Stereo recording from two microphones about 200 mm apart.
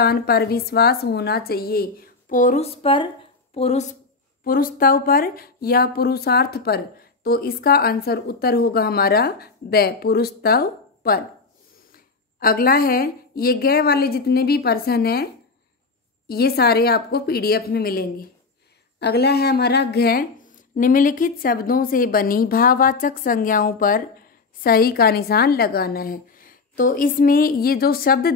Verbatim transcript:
स्थान पर विश्वास होना चाहिए। पुरुष पर, पुरुष पुरुषत्व पर या पुरुषार्थ पर, तो इसका आंसर उत्तर होगा हमारा ब, पुरुषत्व पर। अगला है, ये ग वाले जितने भी पर्सन हैं ये सारे आपको पीडीएफ में मिलेंगे। अगला है हमारा घ, निम्नलिखित शब्दों से बनी भाववाचक संज्ञाओं पर सही का निशान लगाना है। तो इसमें ये जो शब्द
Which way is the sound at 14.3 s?
50° left (ahead or behind).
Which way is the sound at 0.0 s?
50° left (ahead or behind).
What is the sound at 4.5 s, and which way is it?
Speech, 45° left (ahead or behind).